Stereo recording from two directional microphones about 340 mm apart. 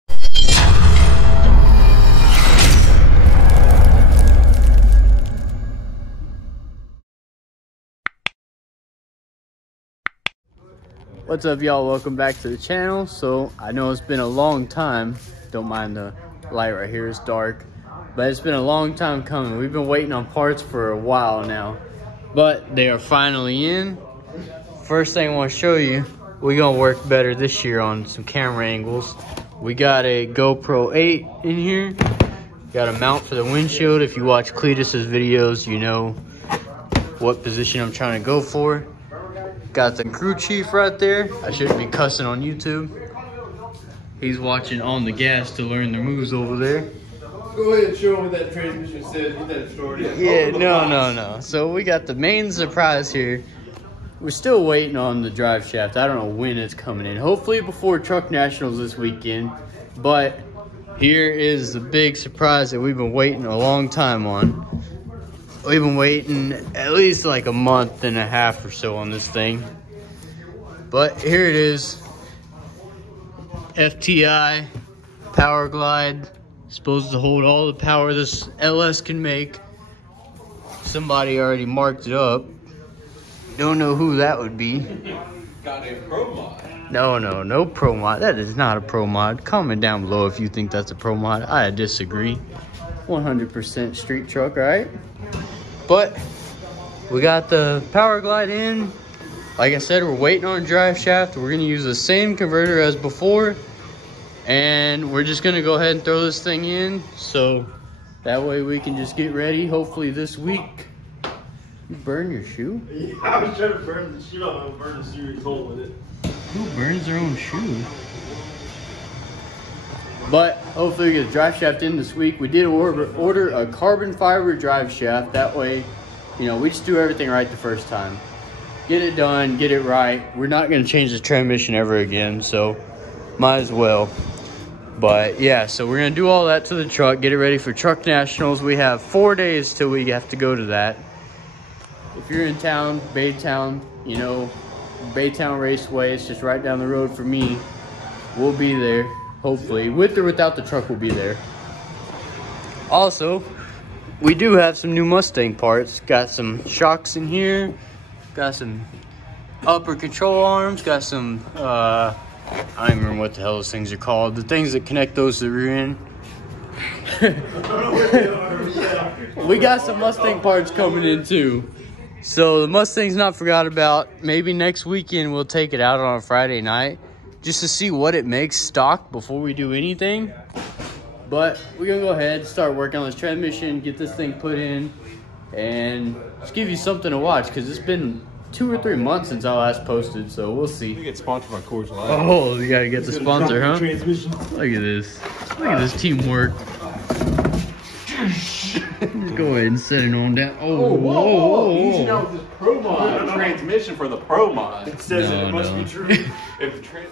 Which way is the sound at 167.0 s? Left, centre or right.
Centre.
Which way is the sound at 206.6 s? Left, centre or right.
Centre.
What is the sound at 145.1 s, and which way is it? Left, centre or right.
Speech, centre.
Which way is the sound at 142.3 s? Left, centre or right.
Centre.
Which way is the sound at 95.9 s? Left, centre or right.
Centre.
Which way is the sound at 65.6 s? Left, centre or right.
Centre.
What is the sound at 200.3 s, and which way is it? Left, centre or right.
Speech, centre.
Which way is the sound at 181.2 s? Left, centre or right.
Centre.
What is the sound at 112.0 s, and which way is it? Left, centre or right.
Speech, centre.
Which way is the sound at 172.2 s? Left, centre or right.
Centre.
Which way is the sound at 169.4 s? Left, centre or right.
Centre.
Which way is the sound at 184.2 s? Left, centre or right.
Centre.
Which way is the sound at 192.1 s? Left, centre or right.
Centre.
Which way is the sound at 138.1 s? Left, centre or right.
Centre.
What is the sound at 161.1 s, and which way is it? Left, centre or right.
Speech, centre.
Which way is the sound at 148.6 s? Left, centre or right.
Centre.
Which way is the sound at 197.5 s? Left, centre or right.
Centre.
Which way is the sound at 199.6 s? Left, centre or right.
Centre.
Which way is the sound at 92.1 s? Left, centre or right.
Centre.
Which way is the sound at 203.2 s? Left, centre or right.
Centre.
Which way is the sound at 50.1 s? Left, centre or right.
Centre.